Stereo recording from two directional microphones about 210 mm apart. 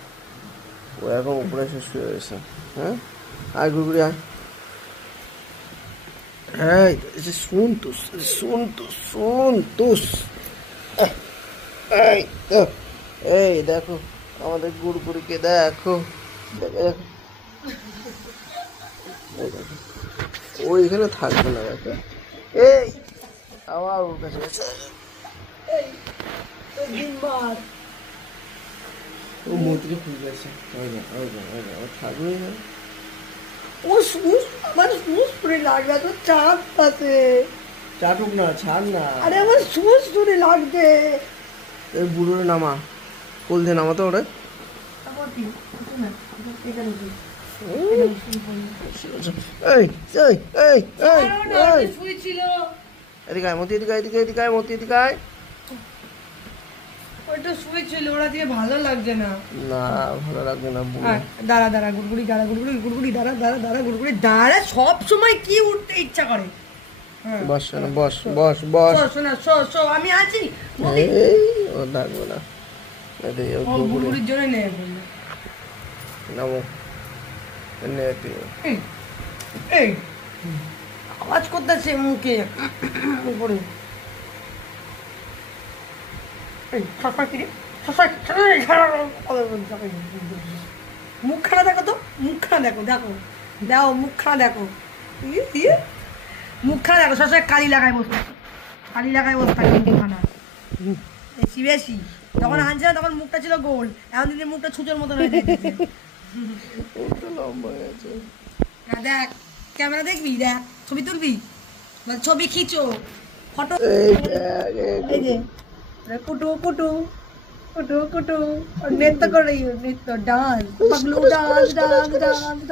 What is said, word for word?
ও এখন উপরে এসে শুয়ে রয়েছে। হ্যাঁ আয় ঘুরঘুরি আয়। হ্যাঁ শুন তুস শুন তুস শুন তুস এই তো এই দেখো আমাদের গুড়গুড়িকে দেখো দেখো ওইখানে থাকবে না দেখো। এই আবার ওর কাছে গেছে। ও মন্ত্রী খুলে গেছে। থাকবেই না। ও সুস আমার সুস পুরে লাগবে তো চাপ আছে। চাটুক না ছাড় না। আরে আমার সুস ধরে লাগবে। এই বুড়োরে নামা কোল দিয়ে নামাতো ওরে। এই এই এই এই এই শুয়েছিল। এদিকে আয় মতি এদিকে এদিকে এদিকে আয় মতি এদিকে আয়। ওইটা শুয়েছিল ওরা দিয়ে ভালো লাগছে না। না ভালো লাগছে না। দাঁড়া দাঁড়া গুড়গুড়ি দাঁড়া গুড়গুড়ি গুড়গুড়ি দাঁড়া দাঁড়া দাঁড়া গুড়গুড়ি দাঁড়া। সব সময় কি উঠতে ইচ্ছা করে। বস না বস বস বস শোনা শো শো আমি আছি। এই ও থাকবো না। এদিকে গুড়গুড়ির জন্য নে নামো নে তুই। এই আওয়াজ করতেছে মুখে উপরে। মুখখানা দেখো তো মুখখানা দেখো দেখো দাও মুখখানা দেখো মুখখানা দেখো সবসময় কালি লাগাই বসে কালি লাগাই বসে থাকে মুখখানা বেশি বেশি। তখন হানছে না তখন মুখটা ছিল গোল এখন দিদি মুখটা ছুঁচোর মতন হয়ে গেছে। দেখ ক্যামেরা দেখবি দেখ ছবি তুলবি ছবি খিচো ফটো। এই যে কুটু কুটু কুটু কুটু নৃত্য করে নৃত্য dance Paglu dance dance dance.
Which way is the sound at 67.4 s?
20° left (ahead or behind).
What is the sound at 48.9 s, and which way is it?
Speech, 35° left (ahead or behind).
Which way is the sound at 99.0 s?
55° left (ahead or behind).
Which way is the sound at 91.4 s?
30° left (ahead or behind).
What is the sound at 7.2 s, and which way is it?
Speech, 10° left (ahead or behind).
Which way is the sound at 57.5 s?
55° left (ahead or behind).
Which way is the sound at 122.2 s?
15° left (ahead or behind).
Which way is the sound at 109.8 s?
50° left (ahead or behind).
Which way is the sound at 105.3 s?
30° left (ahead or behind).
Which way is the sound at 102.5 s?
65° left (ahead or behind).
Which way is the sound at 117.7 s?
20° left (ahead or behind).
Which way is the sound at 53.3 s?
10° left (ahead or behind).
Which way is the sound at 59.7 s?
20° left (ahead or behind).